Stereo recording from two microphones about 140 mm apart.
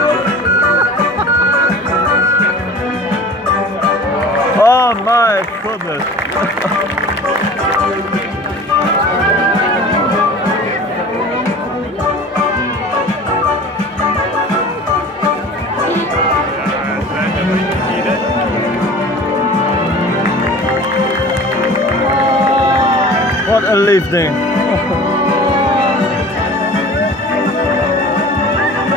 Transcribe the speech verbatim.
Oh my goodness. What a lifting.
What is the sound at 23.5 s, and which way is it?
Speech, 20° left (ahead or behind).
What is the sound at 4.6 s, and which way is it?
Run, 15° left (ahead or behind).